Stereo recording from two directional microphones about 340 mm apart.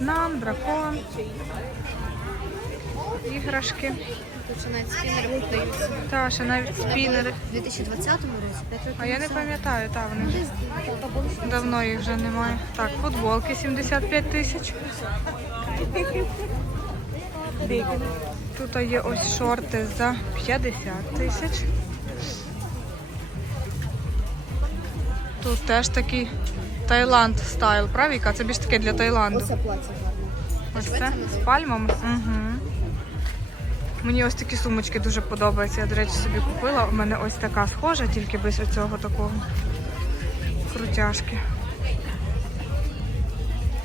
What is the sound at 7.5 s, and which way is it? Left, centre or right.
A woman's voice, right.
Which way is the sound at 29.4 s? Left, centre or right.
Centre.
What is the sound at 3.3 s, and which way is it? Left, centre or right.
Speech, centre.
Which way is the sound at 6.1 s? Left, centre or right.
Centre.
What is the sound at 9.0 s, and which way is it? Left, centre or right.
Speech, centre.